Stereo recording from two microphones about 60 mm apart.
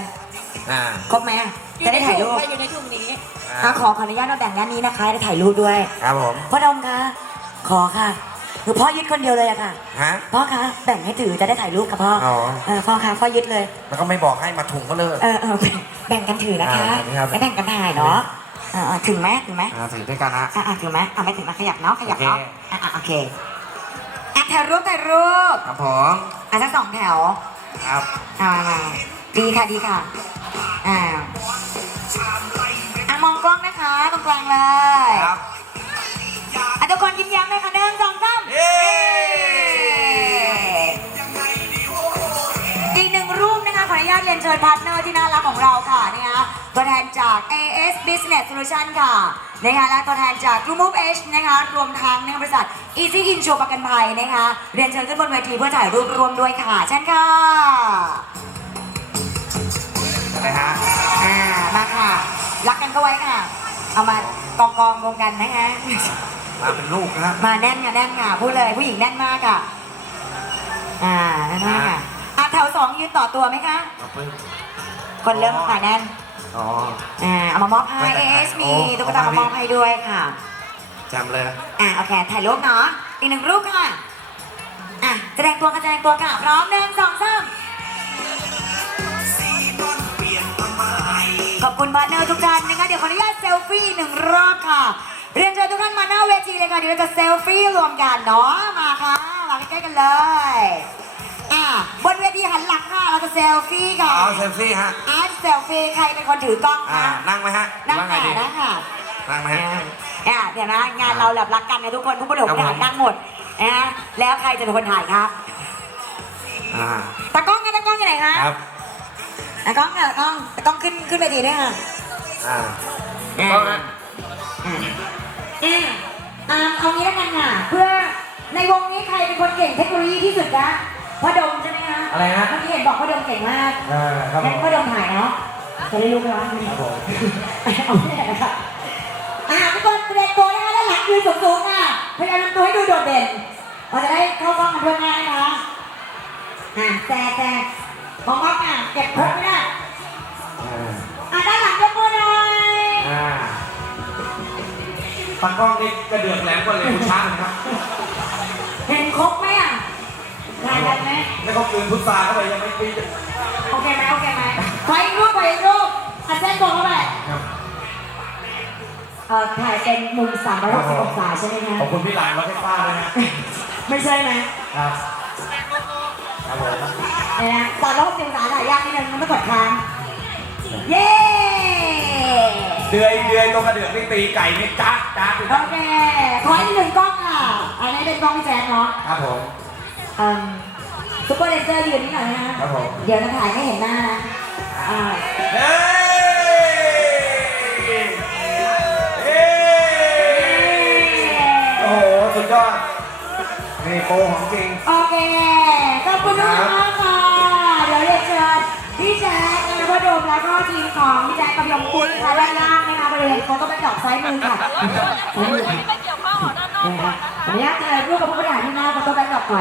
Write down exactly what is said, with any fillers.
ครบไหมจะได้ถ่ายรูปอยู่ในถุงนี้ขอขออนุญาตมาแบ่งด้านนี้นะคะได้ถ่ายรูปด้วยครับผมพ่อดมคะขอค่ะคือพ่อยึดคนเดียวเลยอะค่ะพ่อคะแบ่งให้ถือจะได้ถ่ายรูปกับพ่อพ่อคะพ่อยึดเลยแล้วก็ไม่บอกให้มาถุงก็เลยเออเออแบ่งกันถือนะคะแล้วแบ่งกันถ่ายเนาะถึงไหมถึงไหมถึงด้วยกันนะอ่าถึงไหมอ่าไม่ถึงนะขยับเนาะขยับเนาะอ่าโอเคอ่ะถ่ายรูปถ่ายรูปครับผมอ่ะสักสองแถวครับอ่าดีค่ะดีค่ะอ่าอ่ะมองกล้องนะคะตรงกลางเลยครับอ่ะทุกคนยิ้มแย้มเลยค่ะหนึ่งสองสามอีกหนึ่งรูปนะคะขออนุญาตเรียนเชิญพาร์ทเนอร์ที่น่ารักของเราค่ะเนี่ยตัวแทนจาก เอ เอส Business Solution ค่ะนะคะและตัวแทนจาก True Move Edge นะคะรวมทั้งในบริษัท Easy Insure ประกันภัยนะคะเรียนเชิญขึ้นบนเวทีเพื่อถ่ายรูปรวมด้วยค่ะเช่นค่ะอะไรฮะอ่ามาค่ะรักกันก็ไว้ค่ะเอามากองกองรวมกันนะคะมาเป็นลูกนะมาแน่นค่ะแน่นค่ะพูดเลยผู้หญิงแน่นมากค่ะอ่าแน่นมากค่ะอ่ะแถวสองยืนต่อตัวไหมคะคนเริ่มขาแน่นอ๋ออ่าเอามามอบให้เอสมีตุ๊กตามามอบให้ด้วยค่ะจำเลยอ่าโอเคถ่ายรูปเนาะอีกหนึ่งรูปค่ะอ่ะแสดงตัวกันแสดงตัวค่ะพร้อมหนึ่งสองสามขอบคุณพาร์ทเนอร์ทุกท่านนะคะเดี๋ยวขออนุญาตเซลฟี่หนึ่งรอบค่ะเรียนเชิญทุกท่านมาหน้าเวทีเลยค่ะเดี๋ยวเราจะเซลฟี่รวมกันเนาะมาค่ะมาใกล้ๆกันเลยอ่ะบนเวทีหันหลังค่ะเราจะเซลฟี่ค่ะอ๋อเซลฟี่ฮะอ่ะเซลฟี่ใครเป็นคนถือกล้องคะนั่งไหมฮะนั่งค่ะนั่งค่ะนั่งไหมฮะอ่ะเดี๋ยวนะงานเราแบบรักกันนะทุกคนทุกคนเดี๋ยวหันนั่งหมดนะแล้วใครจะเป็นคนถ่ายครับอ่าตากล้องกันตากล้องอยู่ไหนคะครับตากล้องค่ะตากล้องตากล้องขึ้นขึ้นเวทีด้วยค่ะอ่าตากล้องนะอ่าอ่าเอางี้แล้วกันค่ะเพื่อในวงนี้ใครเป็นคนเก่งเทคโนโลยีที่สุดนะพ่อดมใช่ไหมคะอะไรนะเมื่อกี้เห็นบอกพ่อดมเก่งมากอ่าครับพ่อดมถ่ายเนาะจะได้รู้ไหมว่าครับผมเอาไม่ได้นะคะอ่าทุกคนแสดงตัวนะคะด้านหลังยืนสูงๆค่ะพยายามทำตัวให้ดูโดดเด่นเราจะได้เข้ากล้องกันเพื่อง่ายนะคะอ่าแต่แต่มองว่าอ่ะเก็บพกไม่ได้อ่าด้านหลังยกมือหน่อยอ่าตากล้องนี่กระเดือกแหลมกว่าเลยผู้ชายนะครับเห็นครบไหมอ่ะงานกันไหมแล้วก็คืนพุทธาเข้าไปยังไม่ปีโอเคไหมโอเคไหมไฟรูปไฟรูปอัดเส้นตรงเข้าไปเอ่อถ่ายเป็นมุมสามร้อยหกสิบองศาใช่ไหมคะขอบคุณพี่หลานเราให้ป้าด้วยนะไม่ใช่ไหมครับครับผมเนี่ยสามร้อยหกสิบองศาถ่ายยากนิดนึงมันไม่กดค้างเย้เดือยเดือยตรงกระเดือกนี่ตีไก่นี่จ้าจ้าโอเคขออีกหนึ่งกล้องค่ะอันนี้เป็นกล้องแจ๊สเนาะครับผมอืมซุปเปอร์เลนเซอร์ยืนนี่หน่อยนะครับผมเดี๋ยวจะถ่ายไม่เห็นหน้านะอ่าเฮ้ยเฮ้ยโอ้โหสุดยอดนี่โปของจริงโอเคขอบคุณมากค่ะเดี๋ยวเรียนเชิญพี่แจ๊คนะคะพ่อโดมแล้วก็ทีมของพี่แจ๊คกับยมคุณค่ะด้านล่างนะคะบริเวณโค้งต้องไปดอกซ้ายมือค่ะไม่เกี่ยวข้องหรอด้านนอกก่อนนะคะขออนุญาตถ่ายรูปกับผู้บริหารที่หน้าโค้งต้องไปดอกก่อน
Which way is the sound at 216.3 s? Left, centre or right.
Left.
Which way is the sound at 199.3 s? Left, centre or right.
Left.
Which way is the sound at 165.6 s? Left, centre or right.
Left.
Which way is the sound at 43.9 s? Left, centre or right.
Right.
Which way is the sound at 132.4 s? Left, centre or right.
Left.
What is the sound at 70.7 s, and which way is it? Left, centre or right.
Speech, right.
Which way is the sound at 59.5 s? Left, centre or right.
Right.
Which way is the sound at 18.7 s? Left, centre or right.
Right.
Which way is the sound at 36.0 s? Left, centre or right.
Right.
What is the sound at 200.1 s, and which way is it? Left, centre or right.
Music, left.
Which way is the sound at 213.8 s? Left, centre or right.
Left.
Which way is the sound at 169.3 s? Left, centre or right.
Left.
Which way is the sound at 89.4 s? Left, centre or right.
Right.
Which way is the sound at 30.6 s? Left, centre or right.
Right.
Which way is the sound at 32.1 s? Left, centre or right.
Right.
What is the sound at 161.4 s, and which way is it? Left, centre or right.
Speech, left.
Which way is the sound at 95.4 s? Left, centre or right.
Right.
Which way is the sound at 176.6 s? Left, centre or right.
Left.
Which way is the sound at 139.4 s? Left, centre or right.
Left.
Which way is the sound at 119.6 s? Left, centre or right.
Right.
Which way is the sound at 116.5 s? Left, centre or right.
Right.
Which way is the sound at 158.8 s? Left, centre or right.
Left.